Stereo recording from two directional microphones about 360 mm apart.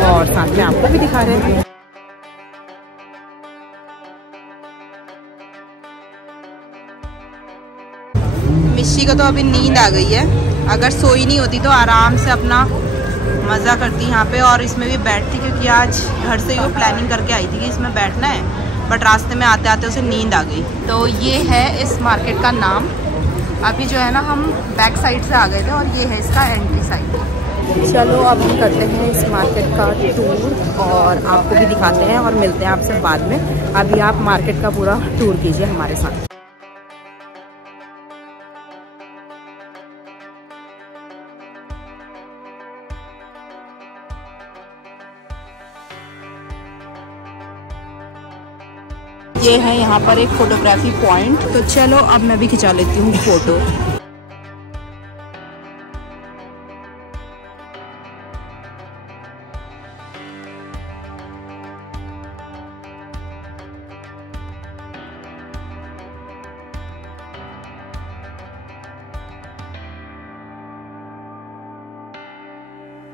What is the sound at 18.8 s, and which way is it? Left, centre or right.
A woman's voice, centre.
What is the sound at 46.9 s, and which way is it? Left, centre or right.
Music, centre.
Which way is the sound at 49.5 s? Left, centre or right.
Centre.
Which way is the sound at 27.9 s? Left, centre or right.
Centre.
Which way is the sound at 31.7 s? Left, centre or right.
Centre.